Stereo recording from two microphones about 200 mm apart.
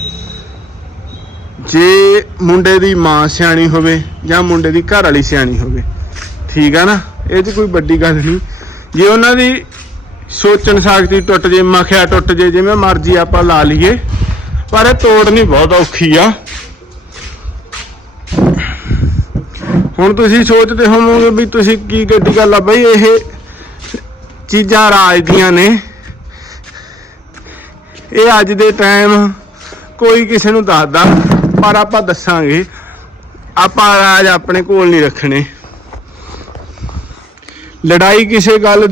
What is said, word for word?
ਜੇ ਮੁੰਡੇ ਦੀ ਮਾਂ ਸਿਆਣੀ ਹੋਵੇ ਜਾਂ ਮੁੰਡੇ ਦੀ ਘਰ ਵਾਲੀ ਸਿਆਣੀ ਹੋਵੇ, ਠੀਕ ਆ ਨਾ, ਇਹ 'ਚ ਕੋਈ ਵੱਡੀ ਗੱਲ ਨਹੀਂ। ਜੇ ਉਹਨਾਂ ਦੀ ਸੋਚਣ ਸ਼ਕਤੀ ਟੁੱਟ ਜੇ, ਮਖਿਆ ਟੁੱਟ ਜੇ, ਜਿਵੇਂ ਮਰਜ਼ੀ ਆਪਾਂ ਲਾ ਲਈਏ, ਪਰ ਇਹ ਤੋੜਨੀ ਬਹੁਤ ਔਖੀ ਆ। ਹੁਣ ਤੁਸੀਂ ਸੋਚਦੇ ਹੋਵੋਗੇ ਵੀ ਤੁਸੀਂ ਕੀ ਗੱਡੀ ਗੱਲ ਆ ਬਈ, ਇਹ ਚੀਜ਼ਾਂ ਰਾਜ ਦੀਆਂ ਨੇ, ਇਹ ਅੱਜ ਦੇ ਟਾਈਮ ਕੋਈ ਕਿਸੇ ਨੂੰ ਦੱਸਦਾ, ਪਰ ਆਪਾਂ ਦੱਸਾਂਗੇ। ਆਪਾਂ ਰਾਜ ਆਪਣੇ ਕੋਲ ਨਹੀਂ ਰੱਖਣੇ। ਲੜਾਈ ਕਿਸੇ ਗੱਲ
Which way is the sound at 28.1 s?
10° right (ahead or behind).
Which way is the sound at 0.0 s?
55° right (ahead or behind).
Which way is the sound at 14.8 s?
60° left (ahead or behind).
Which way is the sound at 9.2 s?
10° right (ahead or behind).